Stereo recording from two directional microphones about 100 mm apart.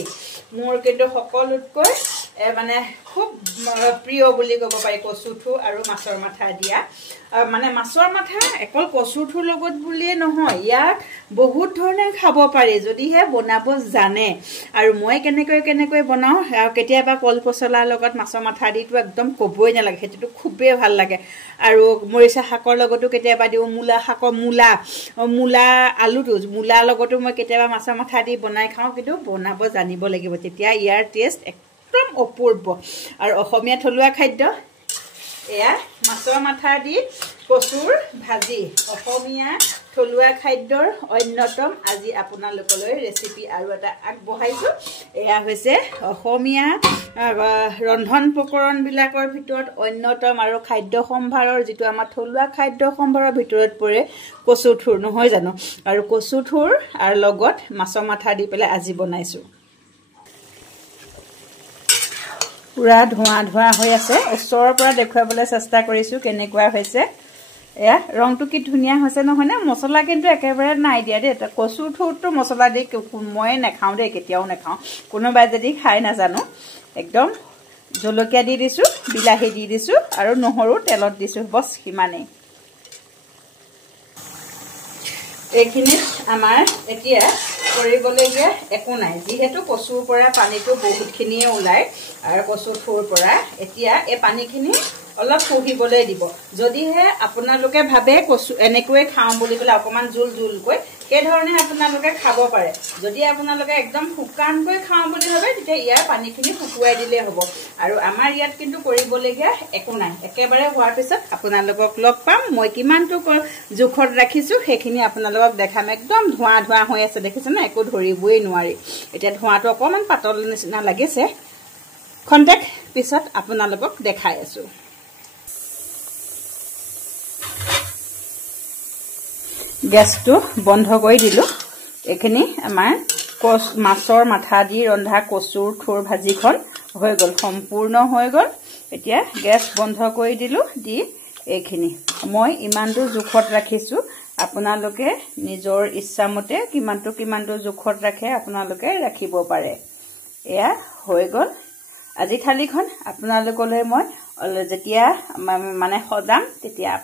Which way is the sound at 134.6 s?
25° left (ahead or behind).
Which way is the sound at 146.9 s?
20° left (ahead or behind).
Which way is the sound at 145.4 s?
Centre (ahead or behind).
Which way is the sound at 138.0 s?
Centre (ahead or behind).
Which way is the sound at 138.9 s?
20° left (ahead or behind).